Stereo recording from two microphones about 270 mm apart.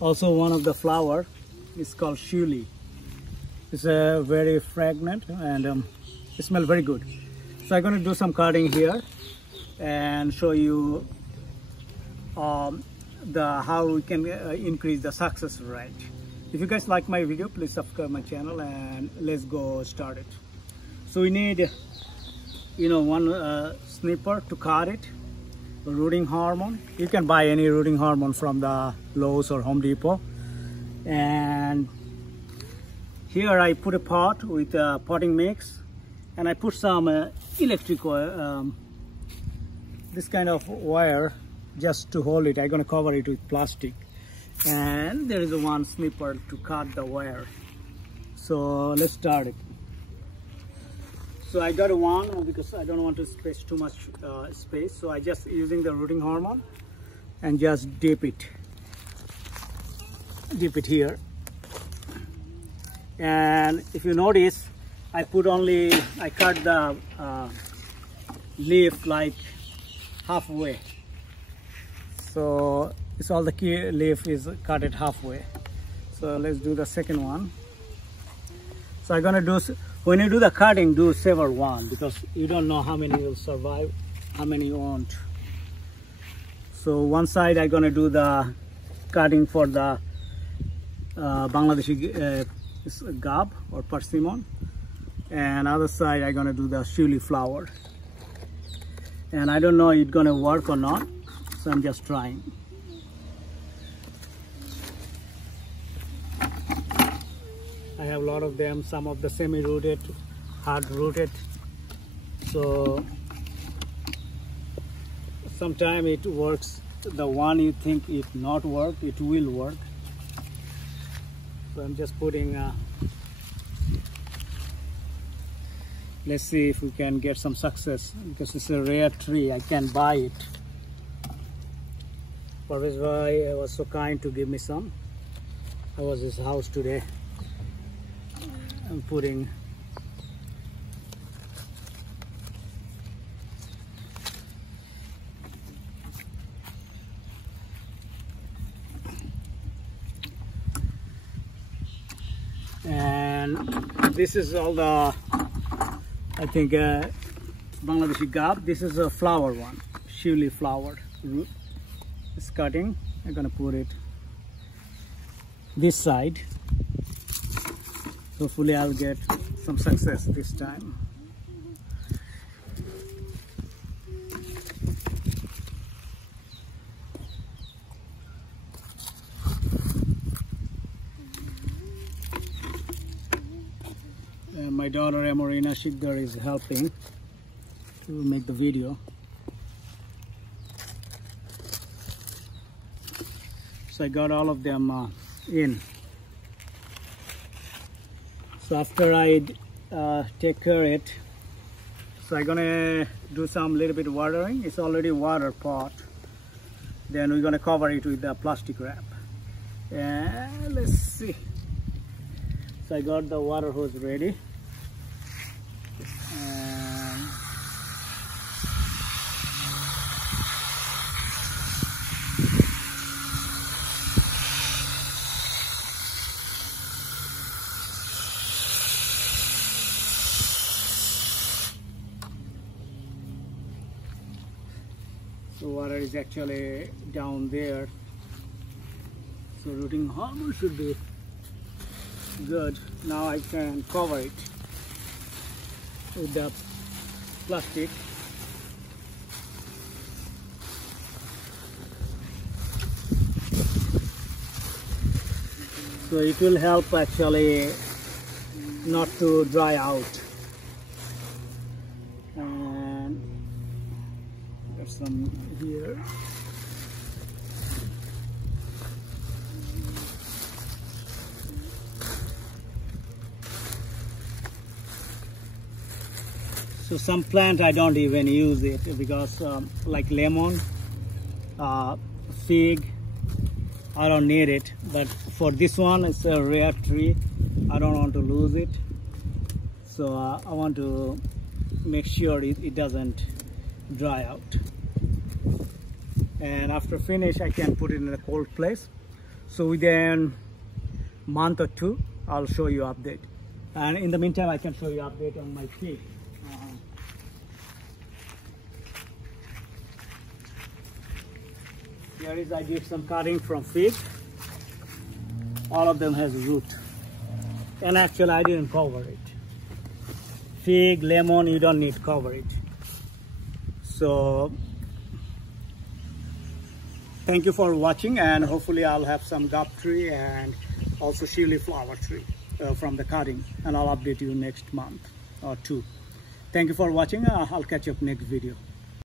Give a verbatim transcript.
Also, one of the flower is called Shuli. It's a uh, very fragrant and um, it smells very good. So I'm going to do some cutting here and show you um, the how we can uh, increase the success rate. If you guys like my video, please subscribe my channel and let's go start it. So we need, you know, one uh, snipper to cut it. Rooting hormone. You can buy any rooting hormone from the Lowe's or Home Depot. And here I put a pot with a potting mix, and I put some uh, electric oil, um, this kind of wire just to hold it. I'm going to cover it with plastic, and there is a one snipper to cut the wire. So let's start it. So I got a one because I don't want to space too much uh, space. So I just using the rooting hormone and just dip it, dip it here. And if you notice, I put only, I cut the uh, leaf like halfway. So it's all the key leaf is cut it halfway. So let's do the second one. So I'm gonna do, when you do the cutting, do several one because you don't know how many will survive, how many won't. So one side I'm gonna do the cutting for the uh, Bangladeshi uh, gab or persimmon, and other side I'm gonna do the Shuli flower. And I don't know it's gonna work or not, so I'm just trying. I have a lot of them, some of the semi-rooted, hard-rooted. So sometimes it works. The one you think it not work, it will work. So I'm just putting, uh, let's see if we can get some success because it's a rare tree, I can't buy it. Parvez Bhai was so kind to give me some. I was at his house today. I'm putting and this is all the I think uh, Bangladeshi gab. This is a flower one, Shuli flower root. It's cutting. I'm gonna put it this side. Hopefully I'll get some success this time. And my daughter Amorina Shigdar is helping. to make the video. So I got all of them uh, in. So after I uh, take care of it, so I'm gonna do some little bit of watering. It's already water pot. Then we're gonna cover it with the plastic wrap. And let's see. So I got the water hose ready. And so water is actually down there. So rooting hormone should be good. Now I can cover it with the plastic. So it will help actually not to dry out. And there's some here. So some plant I don't even use it because um, like lemon, uh, fig, I don't need it. But for this one, it's a rare tree. I don't want to lose it. So uh, I want to make sure it, it doesn't dry out. And after finish, I can put it in a cold place. So within a month or two, I'll show you update. And in the meantime, I can show you update on my fig. Here is, I did some cutting from fig. All of them has root. And actually I didn't cover it. Fig, lemon, you don't need to cover it. So thank you for watching, and hopefully I'll have some guava tree and also chili flower tree uh, from the cutting, and I'll update you next month or two. Thank you for watching. Uh, I'll catch you up next video.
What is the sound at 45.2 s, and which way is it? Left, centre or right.
Speech, centre.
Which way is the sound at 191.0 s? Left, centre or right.
Centre.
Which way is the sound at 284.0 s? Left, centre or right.
Left.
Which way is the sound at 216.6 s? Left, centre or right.
Centre.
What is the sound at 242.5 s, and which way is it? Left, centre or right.
Speech, centre.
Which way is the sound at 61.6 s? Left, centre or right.
Centre.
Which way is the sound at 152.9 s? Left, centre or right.
Centre.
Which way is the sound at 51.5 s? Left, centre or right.
Centre.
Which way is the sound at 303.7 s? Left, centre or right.
Left.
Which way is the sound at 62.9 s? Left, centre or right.
Centre.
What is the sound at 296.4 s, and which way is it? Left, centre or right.
Speech, left.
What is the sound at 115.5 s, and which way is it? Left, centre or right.
Speech, left.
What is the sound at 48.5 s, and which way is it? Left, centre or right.
Speech, centre.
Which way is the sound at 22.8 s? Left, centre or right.
Centre.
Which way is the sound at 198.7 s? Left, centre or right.
Left.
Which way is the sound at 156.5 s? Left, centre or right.
Centre.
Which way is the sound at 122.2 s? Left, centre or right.
Left.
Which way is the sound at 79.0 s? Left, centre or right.
Centre.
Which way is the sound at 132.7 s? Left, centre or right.
Centre.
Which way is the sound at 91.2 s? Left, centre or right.
Centre.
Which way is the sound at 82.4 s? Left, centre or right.
Left.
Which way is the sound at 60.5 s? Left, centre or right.
Centre.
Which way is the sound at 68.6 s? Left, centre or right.
Centre.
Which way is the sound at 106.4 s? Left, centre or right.
Left.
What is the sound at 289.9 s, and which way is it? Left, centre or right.
Speech, left.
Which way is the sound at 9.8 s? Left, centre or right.
Centre.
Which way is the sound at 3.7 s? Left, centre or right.
Centre.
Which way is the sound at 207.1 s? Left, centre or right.
Centre.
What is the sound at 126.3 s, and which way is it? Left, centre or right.
Speech, left.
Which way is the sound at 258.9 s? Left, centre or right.
Centre.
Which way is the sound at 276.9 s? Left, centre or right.
Left.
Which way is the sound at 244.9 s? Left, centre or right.
Centre.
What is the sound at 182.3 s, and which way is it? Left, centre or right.
Patter, left.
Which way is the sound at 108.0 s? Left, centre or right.
Centre.